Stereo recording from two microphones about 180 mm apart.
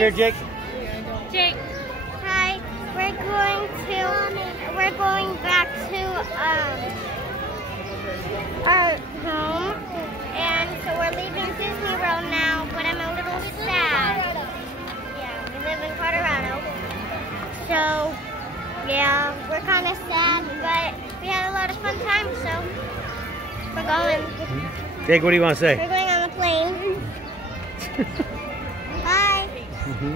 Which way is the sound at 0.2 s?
10° right (ahead or behind).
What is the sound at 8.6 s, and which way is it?
Speech, 25° right (ahead or behind).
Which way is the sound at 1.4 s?
60° left (ahead or behind).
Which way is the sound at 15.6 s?
5° right (ahead or behind).